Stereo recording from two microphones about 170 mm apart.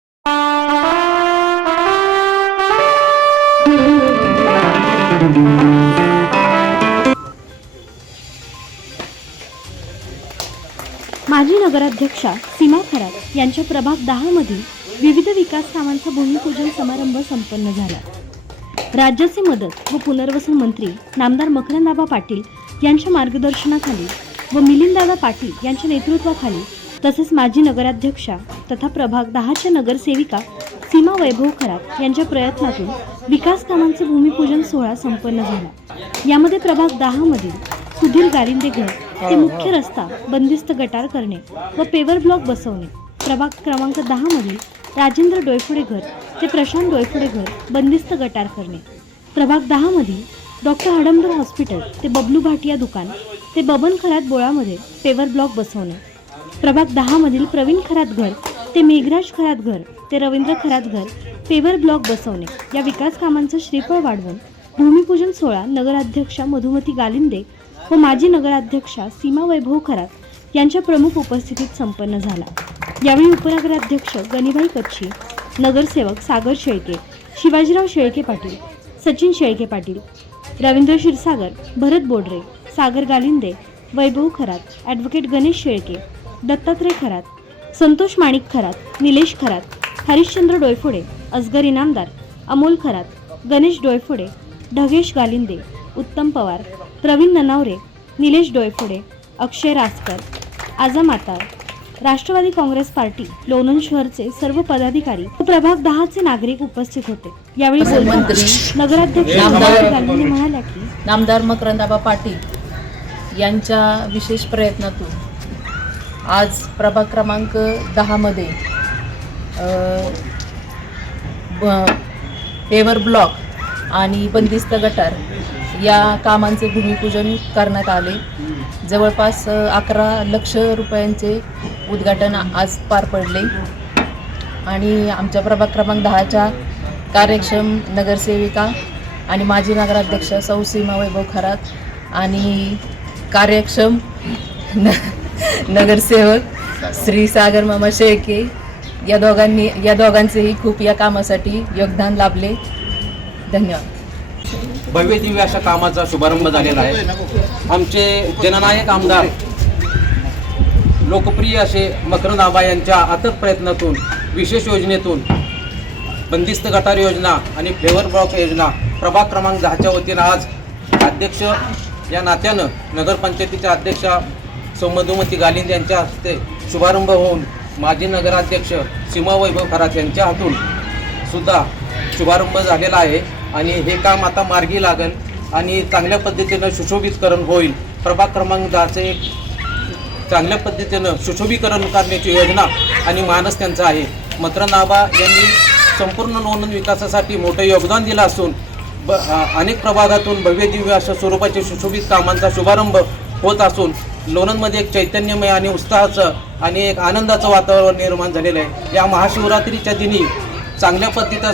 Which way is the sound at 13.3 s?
35° left (ahead or behind).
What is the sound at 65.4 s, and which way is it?
Speech, 40° left (ahead or behind).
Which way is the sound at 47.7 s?
40° left (ahead or behind).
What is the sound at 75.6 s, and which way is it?
Speech, 45° left (ahead or behind).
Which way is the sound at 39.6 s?
35° left (ahead or behind).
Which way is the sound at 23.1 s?
40° left (ahead or behind).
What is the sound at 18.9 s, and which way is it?
Speech, 40° left (ahead or behind).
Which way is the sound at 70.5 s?
40° left (ahead or behind).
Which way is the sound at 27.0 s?
40° left (ahead or behind).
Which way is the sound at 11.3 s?
25° left (ahead or behind).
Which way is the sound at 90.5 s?
35° left (ahead or behind).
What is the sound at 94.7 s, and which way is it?
Speech, 35° left (ahead or behind).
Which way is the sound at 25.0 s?
40° left (ahead or behind).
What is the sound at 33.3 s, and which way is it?
A woman's voice, 35° left (ahead or behind).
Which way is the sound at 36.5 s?
40° left (ahead or behind).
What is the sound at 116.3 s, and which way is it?
A woman's voice, 10° left (ahead or behind).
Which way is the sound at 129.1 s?
10° right (ahead or behind).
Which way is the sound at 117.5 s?
20° left (ahead or behind).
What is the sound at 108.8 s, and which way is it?
Speech, 35° left (ahead or behind).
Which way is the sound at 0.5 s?
Centre (ahead or behind).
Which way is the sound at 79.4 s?
40° left (ahead or behind).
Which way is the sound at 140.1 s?
40° right (ahead or behind).